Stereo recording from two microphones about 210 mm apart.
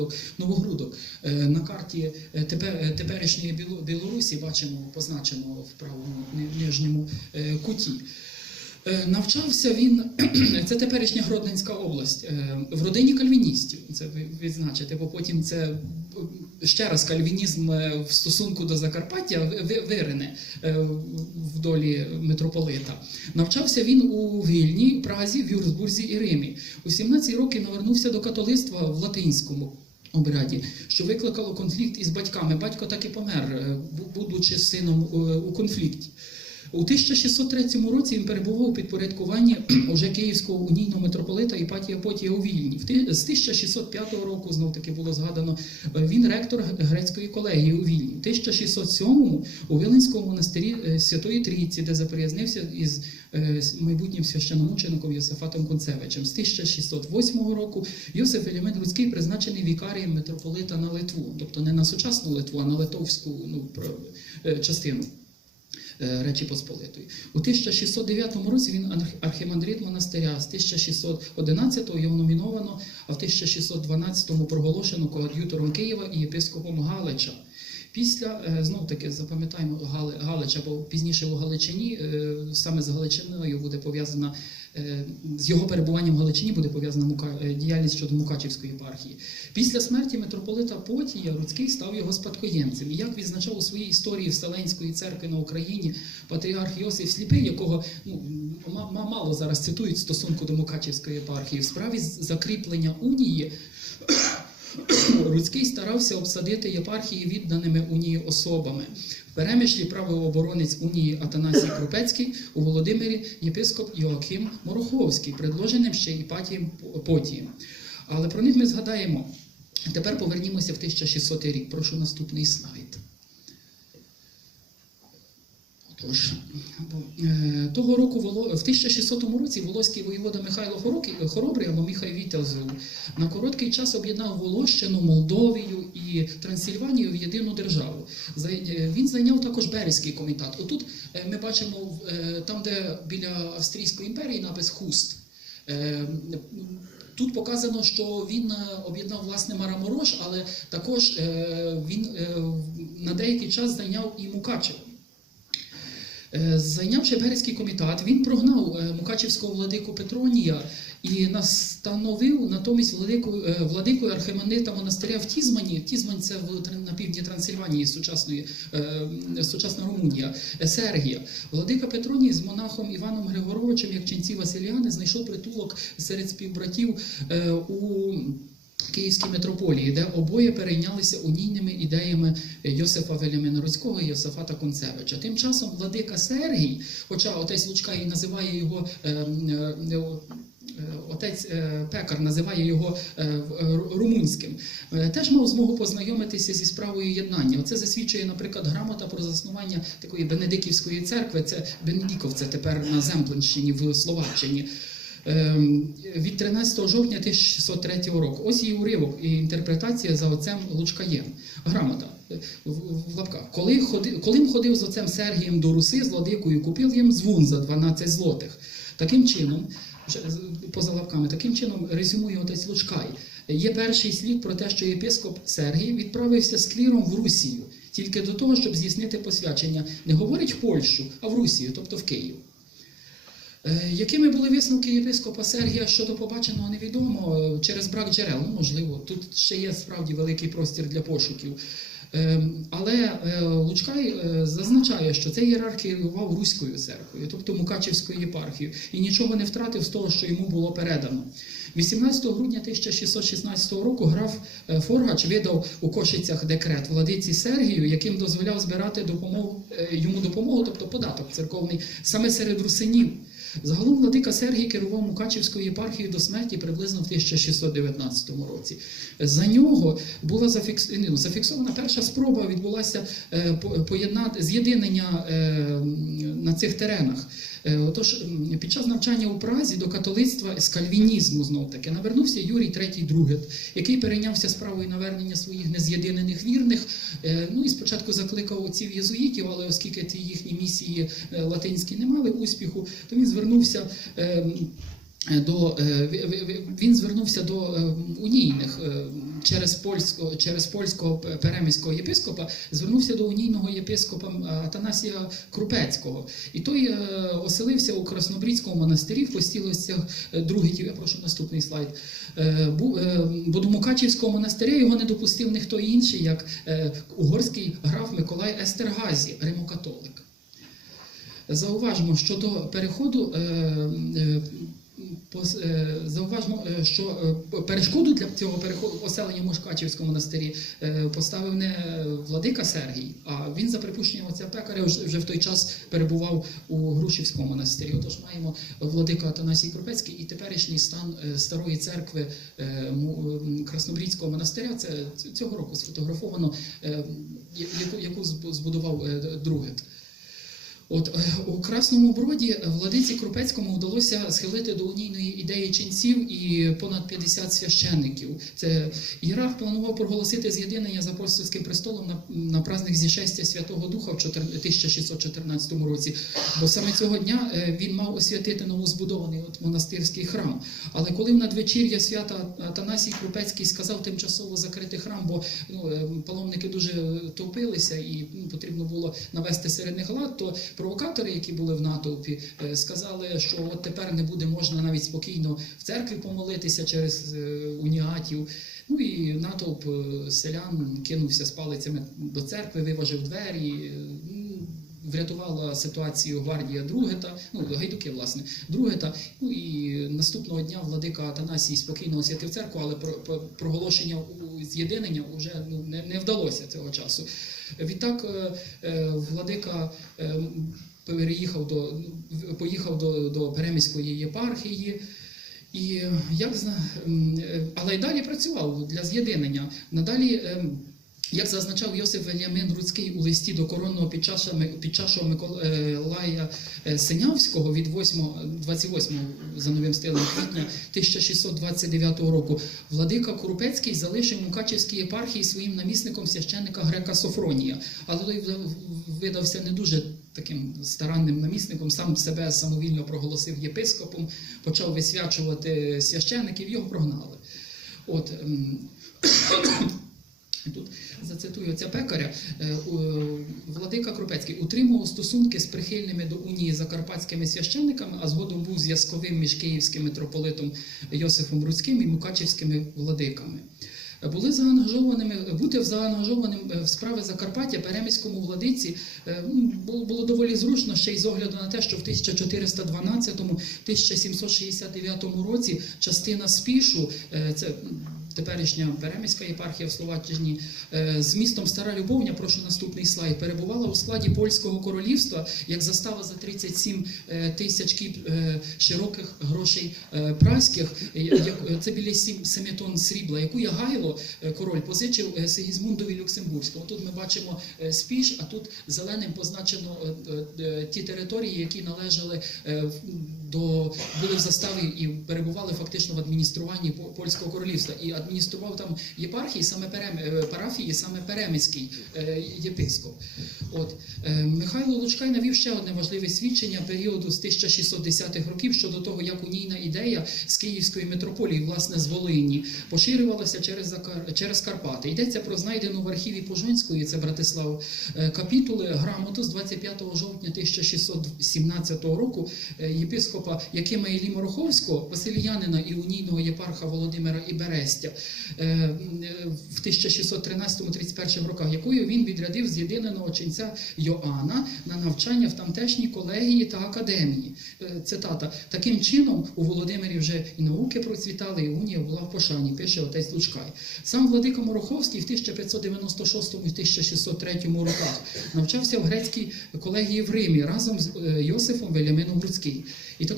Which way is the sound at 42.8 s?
50° right (ahead or behind).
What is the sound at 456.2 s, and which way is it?
Speech, 50° right (ahead or behind).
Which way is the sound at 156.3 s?
50° right (ahead or behind).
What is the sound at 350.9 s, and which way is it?
Speech, 50° right (ahead or behind).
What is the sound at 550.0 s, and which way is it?
A man's voice, 50° right (ahead or behind).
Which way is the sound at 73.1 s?
50° right (ahead or behind).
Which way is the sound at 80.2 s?
50° right (ahead or behind).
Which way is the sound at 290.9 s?
50° right (ahead or behind).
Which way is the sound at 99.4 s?
50° right (ahead or behind).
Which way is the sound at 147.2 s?
50° right (ahead or behind).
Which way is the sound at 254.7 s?
50° right (ahead or behind).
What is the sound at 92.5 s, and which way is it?
A man's voice, 50° right (ahead or behind).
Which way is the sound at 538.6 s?
50° right (ahead or behind).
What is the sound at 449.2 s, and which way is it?
Speech, 50° right (ahead or behind).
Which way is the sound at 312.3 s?
50° right (ahead or behind).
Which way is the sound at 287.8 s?
50° right (ahead or behind).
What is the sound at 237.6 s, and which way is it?
Speech, 50° right (ahead or behind).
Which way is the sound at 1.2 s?
50° right (ahead or behind).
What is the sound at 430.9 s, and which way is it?
Speech, 50° right (ahead or behind).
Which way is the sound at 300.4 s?
50° right (ahead or behind).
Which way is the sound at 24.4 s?
50° right (ahead or behind).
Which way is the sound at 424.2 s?
50° right (ahead or behind).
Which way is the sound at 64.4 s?
50° right (ahead or behind).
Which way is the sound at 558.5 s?
50° right (ahead or behind).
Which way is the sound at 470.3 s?
50° right (ahead or behind).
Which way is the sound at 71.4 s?
50° right (ahead or behind).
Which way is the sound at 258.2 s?
50° right (ahead or behind).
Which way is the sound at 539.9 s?
50° right (ahead or behind).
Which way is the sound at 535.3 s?
50° right (ahead or behind).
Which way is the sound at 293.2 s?
50° right (ahead or behind).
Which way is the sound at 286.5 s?
50° right (ahead or behind).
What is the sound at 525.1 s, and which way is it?
Speech, 50° right (ahead or behind).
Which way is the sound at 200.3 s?
50° right (ahead or behind).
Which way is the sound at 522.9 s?
50° right (ahead or behind).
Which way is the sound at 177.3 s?
50° right (ahead or behind).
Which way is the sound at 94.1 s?
50° right (ahead or behind).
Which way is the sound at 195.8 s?
45° right (ahead or behind).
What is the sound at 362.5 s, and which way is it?
Speech, 50° right (ahead or behind).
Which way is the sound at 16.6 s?
50° right (ahead or behind).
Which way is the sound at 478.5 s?
50° right (ahead or behind).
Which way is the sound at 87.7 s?
50° right (ahead or behind).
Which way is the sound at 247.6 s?
50° right (ahead or behind).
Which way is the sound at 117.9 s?
50° right (ahead or behind).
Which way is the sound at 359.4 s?
50° right (ahead or behind).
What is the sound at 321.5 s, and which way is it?
Speech, 50° right (ahead or behind).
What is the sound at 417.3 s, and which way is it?
Speech, 50° right (ahead or behind).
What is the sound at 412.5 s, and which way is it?
Speech, 50° right (ahead or behind).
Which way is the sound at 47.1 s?
50° right (ahead or behind).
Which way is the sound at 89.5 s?
50° right (ahead or behind).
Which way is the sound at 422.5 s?
50° right (ahead or behind).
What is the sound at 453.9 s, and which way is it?
Speech, 50° right (ahead or behind).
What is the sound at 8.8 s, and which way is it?
Speech, 50° right (ahead or behind).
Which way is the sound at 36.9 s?
50° right (ahead or behind).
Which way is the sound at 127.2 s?
50° right (ahead or behind).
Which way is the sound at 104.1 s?
50° right (ahead or behind).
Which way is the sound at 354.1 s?
50° right (ahead or behind).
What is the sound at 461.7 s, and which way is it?
Speech, 50° right (ahead or behind).